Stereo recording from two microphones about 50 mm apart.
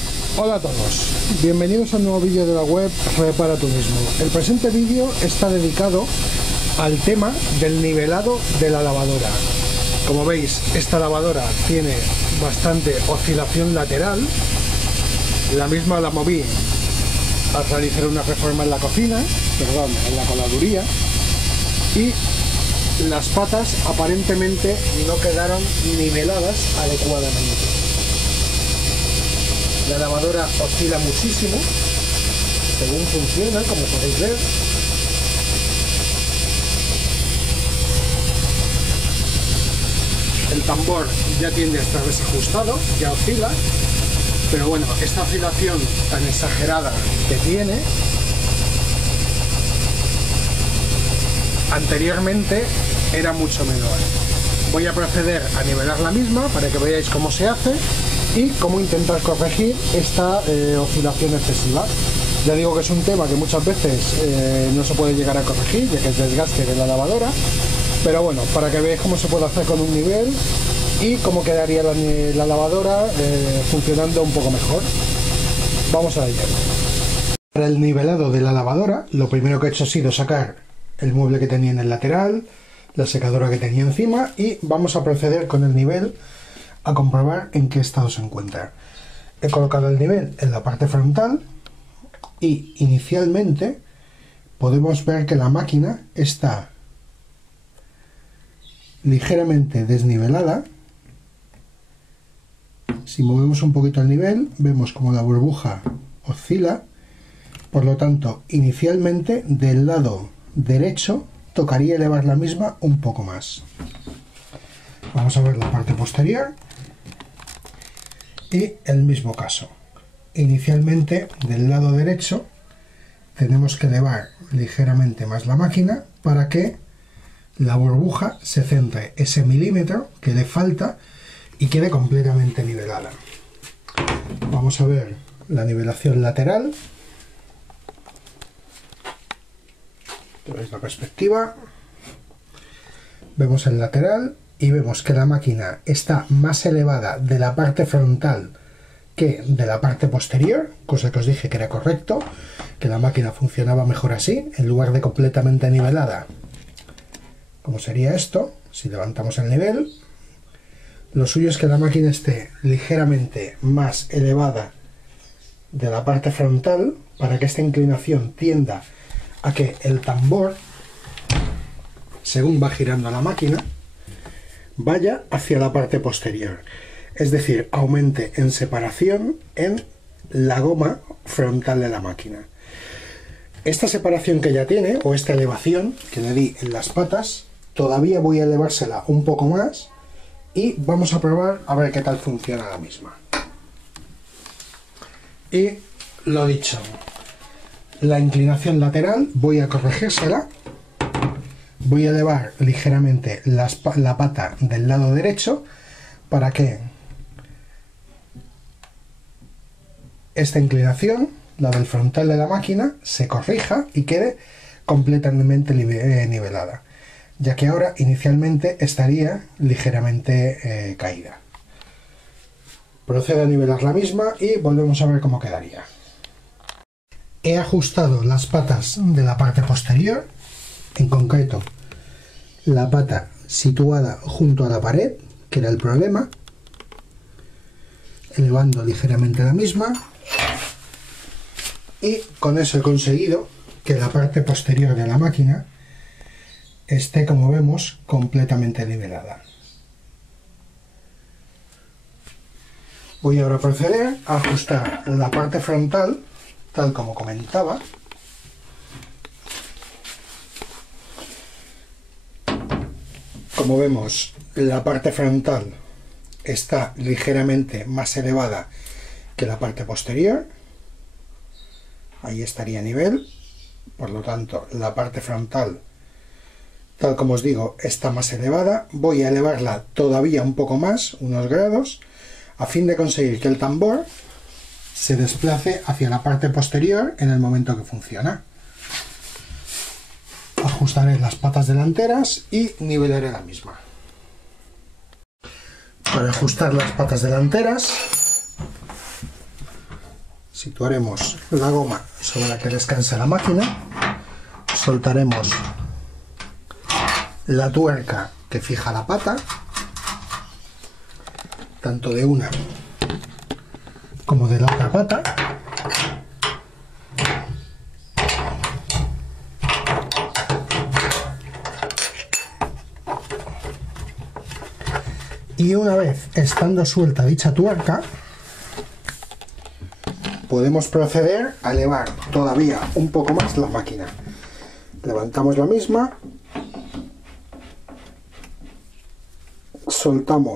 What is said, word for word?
Hola a todos, bienvenidos a un nuevo vídeo de la web Repara Tú Mismo. El presente vídeo está dedicado al tema del nivelado de la lavadora. Como veis, esta lavadora tiene bastante oscilación lateral. La misma la moví al realizar una reforma en la cocina, perdón, en la coladuría, y las patas aparentemente no quedaron niveladas adecuadamente. La lavadora oscila muchísimo según funciona, como podéis ver. El tambor ya tiende a estar desajustado, ya oscila, pero bueno, esta oscilación tan exagerada que tiene, anteriormente era mucho menor. Voy a proceder a nivelar la misma para que veáis cómo se hace y cómo intentar corregir esta eh, oscilación excesiva. Ya digo que es un tema que muchas veces eh, no se puede llegar a corregir, ya que es desgaste de la lavadora, pero bueno, para que veáis cómo se puede hacer con un nivel y cómo quedaría la, la lavadora eh, funcionando un poco mejor. Vamos a ello. Para el nivelado de la lavadora, lo primero que he hecho ha sido sacar el mueble que tenía en el lateral, la secadora que tenía encima, y vamos a proceder con el nivel a comprobar en qué estado se encuentra. He colocado el nivel en la parte frontal y inicialmente podemos ver que la máquina está ligeramente desnivelada. Si movemos un poquito el nivel, vemos como la burbuja oscila. Por lo tanto, inicialmente del lado derecho tocaría elevar la misma un poco más. Vamos a ver la parte posterior y el mismo caso. Inicialmente del lado derecho tenemos que elevar ligeramente más la máquina para que la burbuja se centre ese milímetro que le falta y quede completamente nivelada. Vamos a ver la nivelación lateral. Veis la perspectiva, vemos el lateral y vemos que la máquina está más elevada de la parte frontal que de la parte posterior, cosa que os dije que era correcto, que la máquina funcionaba mejor así, en lugar de completamente nivelada, como sería esto. Si levantamos el nivel, lo suyo es que la máquina esté ligeramente más elevada de la parte frontal para que esta inclinación tienda a que el tambor, según va girando la máquina, vaya hacia la parte posterior, es decir, aumente en separación en la goma frontal de la máquina. Esta separación que ya tiene, o esta elevación que le di en las patas, todavía voy a elevársela un poco más y vamos a probar a ver qué tal funciona la misma. Y lo dicho, la inclinación lateral voy a corregírsela, voy a elevar ligeramente la, la pata del lado derecho para que esta inclinación, la del frontal de la máquina, se corrija y quede completamente nivelada, ya que ahora inicialmente estaría ligeramente eh, caída. Procedo a nivelar la misma y volvemos a ver cómo quedaría. He ajustado las patas de la parte posterior, en concreto la pata situada junto a la pared, que era el problema, elevando ligeramente la misma, y con eso he conseguido que la parte posterior de la máquina esté, como vemos, completamente nivelada. Voy ahora a proceder a ajustar la parte frontal, tal como comentaba. Como vemos, la parte frontal está ligeramente más elevada que la parte posterior. Ahí estaría a nivel, por lo tanto la parte frontal, tal como os digo, está más elevada. Voy a elevarla todavía un poco más, unos grados, a fin de conseguir que el tambor se desplace hacia la parte posterior en el momento que funciona. Ajustaré las patas delanteras y nivelaré la misma. Para ajustar las patas delanteras, situaremos la goma sobre la que descansa la máquina, soltaremos la tuerca que fija la pata, tanto de una como de la otra pata, y una vez estando suelta dicha tuerca, podemos proceder a elevar todavía un poco más la máquina. Levantamos la misma, soltamos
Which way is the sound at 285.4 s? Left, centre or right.
Centre.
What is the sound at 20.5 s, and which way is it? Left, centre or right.
Speech, centre.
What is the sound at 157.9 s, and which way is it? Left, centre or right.
Speech, centre.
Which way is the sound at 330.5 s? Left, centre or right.
Centre.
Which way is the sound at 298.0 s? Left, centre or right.
Centre.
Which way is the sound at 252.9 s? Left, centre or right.
Centre.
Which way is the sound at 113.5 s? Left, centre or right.
Centre.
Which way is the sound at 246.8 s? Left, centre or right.
Centre.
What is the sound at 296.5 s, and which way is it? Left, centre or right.
Speech, centre.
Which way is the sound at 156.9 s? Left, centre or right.
Centre.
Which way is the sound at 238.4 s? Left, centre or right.
Centre.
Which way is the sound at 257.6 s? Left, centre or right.
Centre.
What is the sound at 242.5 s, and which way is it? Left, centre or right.
Speech, centre.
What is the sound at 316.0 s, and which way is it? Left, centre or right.
Drawer open or close, centre.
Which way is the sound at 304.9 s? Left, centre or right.
Right.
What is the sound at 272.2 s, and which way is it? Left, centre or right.
Speech, centre.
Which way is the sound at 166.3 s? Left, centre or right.
Centre.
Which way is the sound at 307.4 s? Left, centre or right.
Right.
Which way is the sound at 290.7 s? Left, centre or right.
Centre.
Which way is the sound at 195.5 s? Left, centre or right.
Left.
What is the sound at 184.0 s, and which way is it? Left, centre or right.
Speech, centre.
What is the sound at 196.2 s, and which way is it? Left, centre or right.
Speech, centre.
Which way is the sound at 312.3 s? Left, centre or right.
Right.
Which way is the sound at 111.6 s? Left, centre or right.
Centre.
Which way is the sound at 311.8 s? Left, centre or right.
Centre.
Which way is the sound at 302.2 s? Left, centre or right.
Centre.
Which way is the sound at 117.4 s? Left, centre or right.
Right.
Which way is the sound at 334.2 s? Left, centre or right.
Centre.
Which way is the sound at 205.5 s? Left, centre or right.
Centre.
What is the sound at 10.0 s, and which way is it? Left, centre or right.
Speech, centre.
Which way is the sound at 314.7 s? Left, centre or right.
Centre.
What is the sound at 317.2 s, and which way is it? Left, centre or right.
Door, centre.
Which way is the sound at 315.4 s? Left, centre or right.
Centre.